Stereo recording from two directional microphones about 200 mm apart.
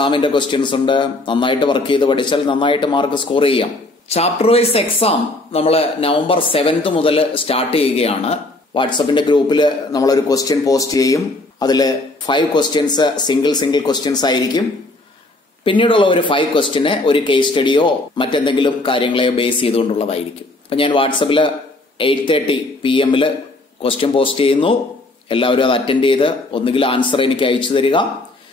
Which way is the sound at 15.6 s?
25° left (ahead or behind).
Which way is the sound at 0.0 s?
25° left (ahead or behind).